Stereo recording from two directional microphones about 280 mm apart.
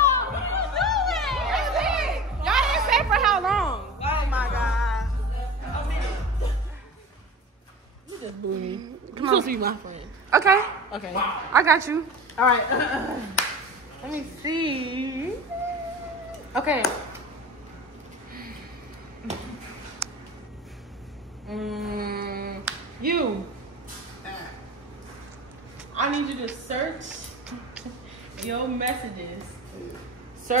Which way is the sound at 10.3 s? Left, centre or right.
Centre.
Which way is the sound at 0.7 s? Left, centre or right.
Centre.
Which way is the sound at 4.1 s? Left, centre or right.
Centre.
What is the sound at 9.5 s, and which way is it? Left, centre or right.
Speech, right.